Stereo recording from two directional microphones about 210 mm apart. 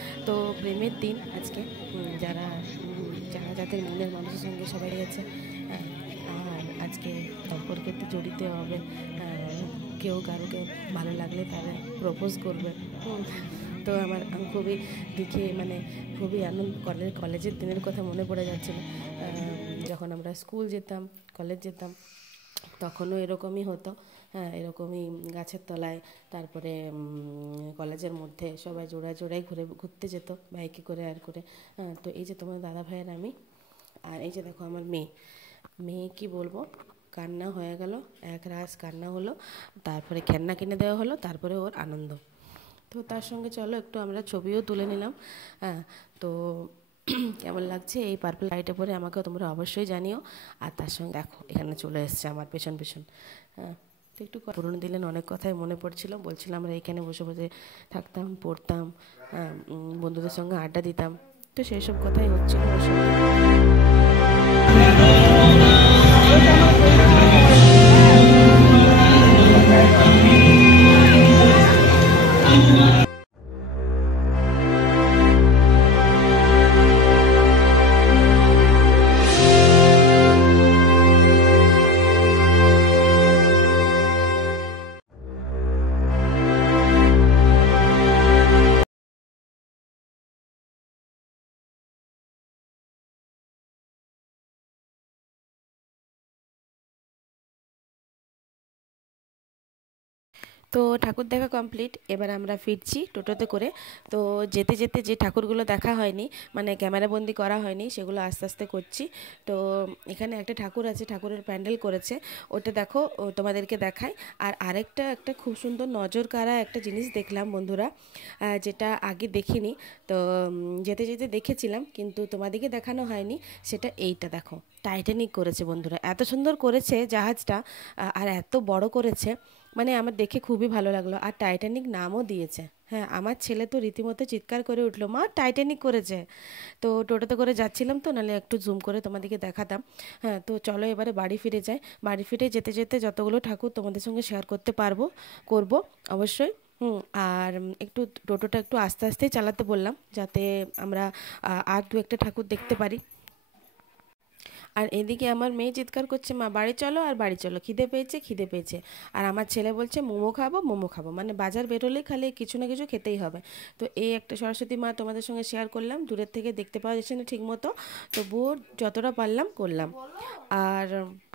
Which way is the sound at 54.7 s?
45° right (ahead or behind).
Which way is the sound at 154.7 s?
45° right (ahead or behind).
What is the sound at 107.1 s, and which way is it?
Speech, 40° right (ahead or behind).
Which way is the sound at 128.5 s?
40° right (ahead or behind).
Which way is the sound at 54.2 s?
30° right (ahead or behind).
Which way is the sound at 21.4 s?
30° right (ahead or behind).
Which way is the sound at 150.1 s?
40° right (ahead or behind).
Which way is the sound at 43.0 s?
35° right (ahead or behind).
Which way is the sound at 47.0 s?
30° right (ahead or behind).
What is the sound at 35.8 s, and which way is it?
A woman's voice, 40° right (ahead or behind).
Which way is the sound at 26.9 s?
15° right (ahead or behind).